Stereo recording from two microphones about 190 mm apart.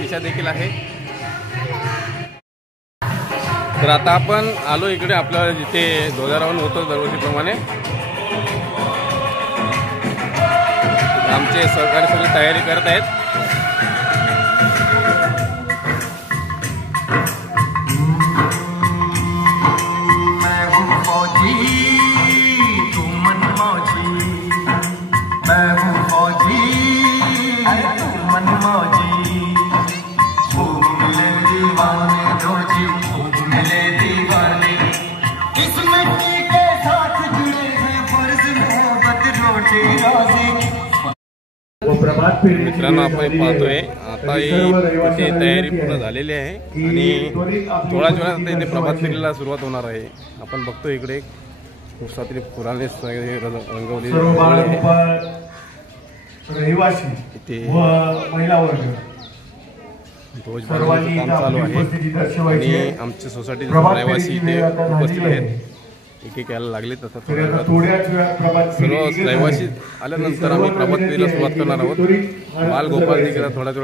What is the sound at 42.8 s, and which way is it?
A man's voice, 5° right (ahead or behind).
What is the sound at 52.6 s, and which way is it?
A man's voice, 10° right (ahead or behind).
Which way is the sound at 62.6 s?
Centre (ahead or behind).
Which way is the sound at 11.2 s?
5° left (ahead or behind).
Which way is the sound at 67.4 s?
60° right (ahead or behind).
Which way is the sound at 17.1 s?
10° left (ahead or behind).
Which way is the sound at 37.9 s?
35° left (ahead or behind).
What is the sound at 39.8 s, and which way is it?
Music, 35° left (ahead or behind).